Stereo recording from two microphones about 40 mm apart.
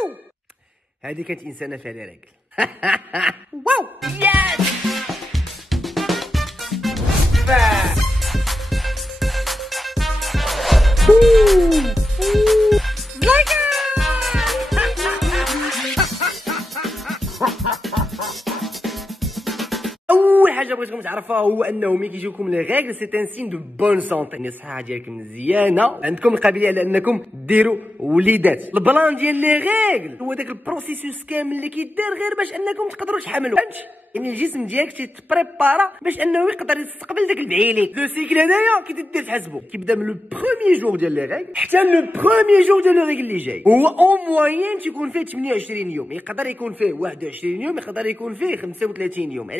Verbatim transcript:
هذه كانت انسانه فيها رجل. واو يس اول حاجه بغيتكم تعرفوها هو انه ملي كيجيوكم لي ريغل سي ان سين دو بون سونتي، يعني الصحه ديالكم مزيانه، عندكم القابليه على انكم ديروا وليدات. البلان ديال لي ريغل هو داك البروسيسوس كامل اللي كيدار غير باش انكم تقدروا تحملوا، فهمتي؟ يعني الجسم ديالك تيتبريبارا باش انه يقدر يستقبل داك البعيليك. لو سيكل هذايا كيدير تحسبوا كيبدا من لو بروميير جور ديال لي ريغل حتى لو بروميير جور ديال لي ريغل اللي جاي، هو اون موين تيكون فيه ثمانية وعشرين يوم، يقدر يكون فيه واحد وعشرين يوم، يقدر يكون فيه خمسة وثلاثين يوم.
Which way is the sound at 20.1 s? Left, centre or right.
Right.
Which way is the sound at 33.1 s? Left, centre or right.
Right.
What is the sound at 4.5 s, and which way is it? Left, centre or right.
Music, centre.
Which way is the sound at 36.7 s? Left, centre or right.
Right.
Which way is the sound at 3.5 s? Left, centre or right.
Right.